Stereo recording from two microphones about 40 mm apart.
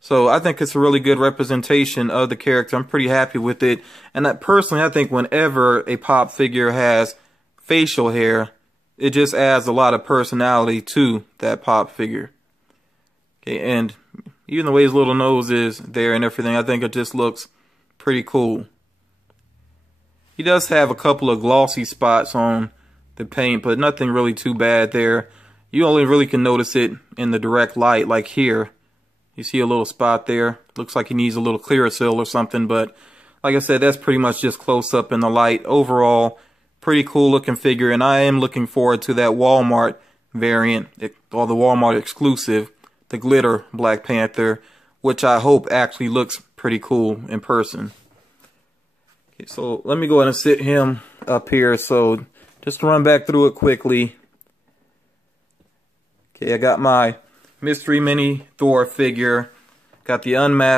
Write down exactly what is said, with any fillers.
So I think it's a really good representation of the character. I'm pretty happy with it. And that personally, I think whenever a pop figure has facial hair, it just adds a lot of personality to that pop figure. Okay, and even the way his little nose is there and everything, I think it just looks pretty cool. He does have a couple of glossy spots on the paint, but nothing really too bad there. You only really can notice it in the direct light, like here. You see a little spot there. Looks like he needs a little Clearasil or something, but like I said, that's pretty much just close up in the light. Overall, pretty cool looking figure, and I am looking forward to that Walmart variant, or the Walmart exclusive, the glitter Black Panther, which I hope actually looks pretty cool in person. Okay, so let me go ahead and sit him up here. So just to run back through it quickly. Okay, I got my Mystery Mini Thor figure. Got the unmasked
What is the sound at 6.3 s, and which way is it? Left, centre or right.
Speech, centre.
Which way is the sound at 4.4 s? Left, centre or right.
Right.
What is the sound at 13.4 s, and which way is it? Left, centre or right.
Speech, centre.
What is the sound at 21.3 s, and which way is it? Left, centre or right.
Speech, centre.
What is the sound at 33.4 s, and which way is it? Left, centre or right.
Speech, right.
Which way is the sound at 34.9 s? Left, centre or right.
Centre.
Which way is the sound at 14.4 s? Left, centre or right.
Right.